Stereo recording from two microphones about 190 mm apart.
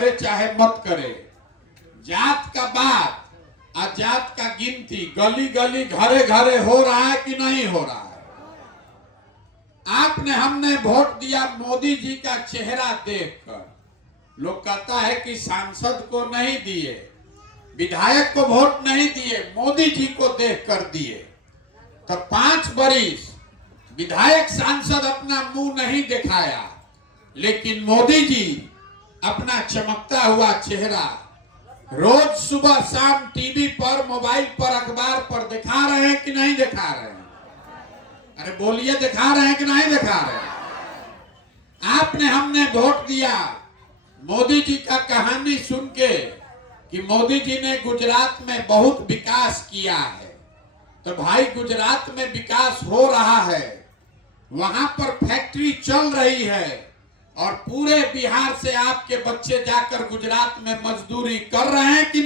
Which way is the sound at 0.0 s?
30° left (ahead or behind).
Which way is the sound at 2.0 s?
30° left (ahead or behind).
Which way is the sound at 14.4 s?
30° left (ahead or behind).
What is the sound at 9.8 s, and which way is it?
Speech, 25° left (ahead or behind).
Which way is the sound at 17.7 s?
25° left (ahead or behind).